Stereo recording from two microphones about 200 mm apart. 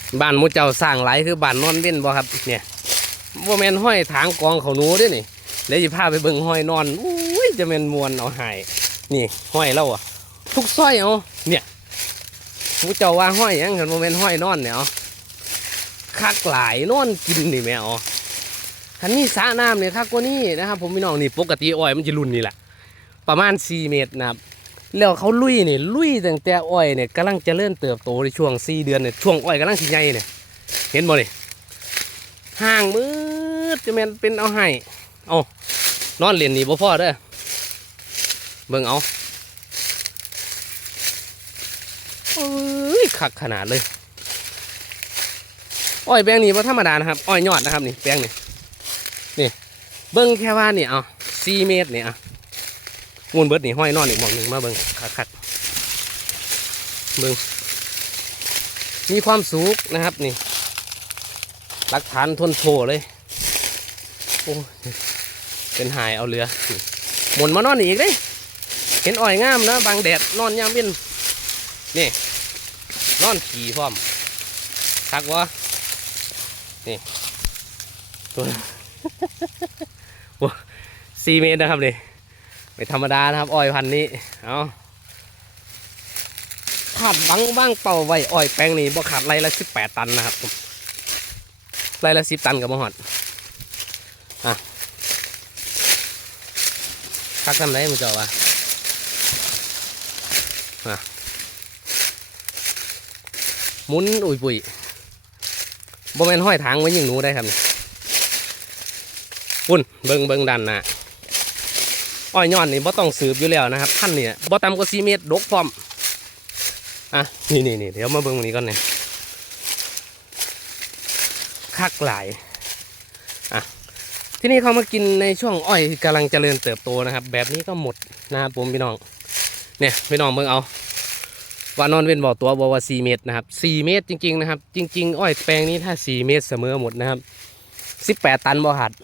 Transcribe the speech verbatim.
บ้านหมู่เจ้าสร้างหลายคือบ้านนอนเว้นบ่ครับเนี่ยบ่แม่นห้อยถางกองเขาหนูด้วยนี่แล้วจะพาไปเบิ่งห้อยนอนอุ้ยจะแม่นมวนเอาหายนี่ห้อยเราอ่ะทุกซอยเอาเนี่ยหมู่เจ้าว่าห้อยยังกันบ่แม่นห้อยนอนเนี่ยเอาคักหลายนอนกินนี่แม่อ๋อคันนี้สระน้ำเนี่ยคักกว่านี้นะครับผมพี่น้องนี่ปกติอ้อยมันจะรุ่นนี่แหละประมาณสี่เมตรนะครับแล้วเขาลุยนี่ลุยตั้งแต่อ้อยเนี่ยกำลังจะเริ่มเติบโตในช่วงสี่เดือนเนี่ยช่วงอ้อยกำลังสิใหญ่เนี่ยเห็นบ่นี่ห่างมืดจะแม่นเป็นเอาให้เอานอนเล่นนี่บ่พอเด้อเบิ่งเอาเอ้ยคักขนาดเลยอ้อยแปลงนี้ว่าธรรมดานะครับอ้อยยอดนะครับนี่แปลงนี่นี่เบิ้งแค่ว่านี่เอาสี่เมตรเนี่ยอ่ะมูลเบิร์ดนี่ห้อยนอนอีกหมองหนึ่งมาเบิ้งคักๆเบิ้งมีความสูงนะครับนี่หลักฐานทนโผเลยโอ้เป็นหายเอาเรือหมุนมานอนอีกเลยเห็นอ้อยงามนะบางแดดนอนยามเย็นนี่นอนขี่พร้อมคักวะนี่ตัวสี่เมตรนะครับนี่ไม่ธรรมดานะครับอ้อยพันนี้เอาขาดบังบ้างเป่าไว้อ้อยแปลงนี้บ่ขาดไรละสิบแปดตันนะครับไรละสิบตันกับมะฮอดอ่ะคักทำไรมึงเจ้าวะอ่ะหมุนอุ้ยปุยบ่แม่นห้อยถางไว้ยิงหนูได้ครับปุ่นเบิงเบิงดันนะอ้อยย้อนนี่บ่ต้องสืบอยู่แล้วนะครับท่านเนี่ยบ่ต่ำกว่าสี่เมตรดกพร้อมอ่ะนี่นี่นี่เดี๋ยวมาเบิงตรงนี้ก่อนเนี่ยคักหลายอ่ะที่นี่เขามากินในช่วงอ้อยกำลังเจริญเติบโตนะครับแบบนี้ก็หมดนะครับผมพี่น้องเนี่ยพี่น้องเบิงเอาว่านอนเว้นบ่อตัวบอกว่าสี่เมตรนะครับสี่เมตรจริงๆนะครับจริงๆอ้อยแปลงนี้ถ้าสี่เมตรเสมอหมดนะครับสิบแปดตันบ่หัด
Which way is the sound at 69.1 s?
10° left (ahead or behind).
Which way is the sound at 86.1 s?
55° right (ahead or behind).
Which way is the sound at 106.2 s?
15° left (ahead or behind).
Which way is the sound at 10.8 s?
20° left (ahead or behind).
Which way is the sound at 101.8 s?
50° right (ahead or behind).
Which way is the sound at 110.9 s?
45° right (ahead or behind).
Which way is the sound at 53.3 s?
10° left (ahead or behind).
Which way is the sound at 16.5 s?
15° left (ahead or behind).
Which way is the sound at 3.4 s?
5° left (ahead or behind).